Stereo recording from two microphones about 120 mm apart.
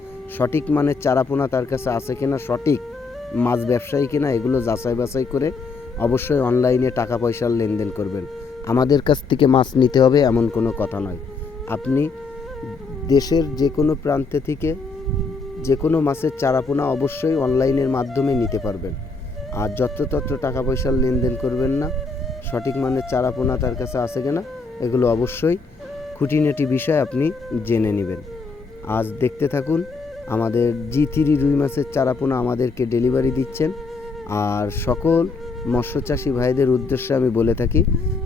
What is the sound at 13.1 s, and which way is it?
Speech, 35° left (ahead or behind).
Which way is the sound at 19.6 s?
20° left (ahead or behind).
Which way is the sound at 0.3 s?
15° left (ahead or behind).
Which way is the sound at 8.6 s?
30° left (ahead or behind).